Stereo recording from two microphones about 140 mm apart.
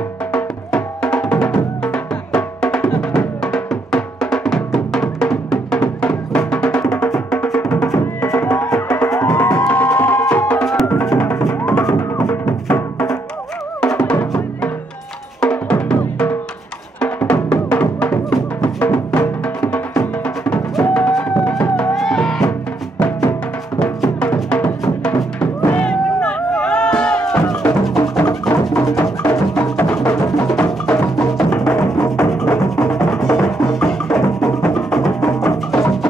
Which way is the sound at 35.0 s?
20° left (ahead or behind).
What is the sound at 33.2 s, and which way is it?
Music, 5° left (ahead or behind).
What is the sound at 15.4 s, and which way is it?
Music, 10° left (ahead or behind).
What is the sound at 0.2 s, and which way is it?
Music, 10° left (ahead or behind).